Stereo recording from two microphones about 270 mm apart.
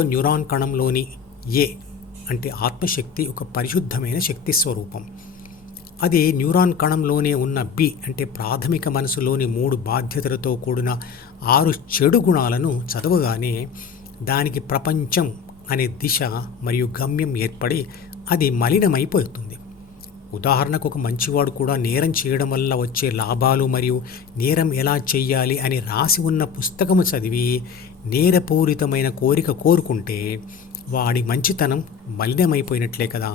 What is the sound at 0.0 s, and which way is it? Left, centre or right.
A man's voice, left.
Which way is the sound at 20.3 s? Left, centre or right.
Left.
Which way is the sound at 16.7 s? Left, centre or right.
Left.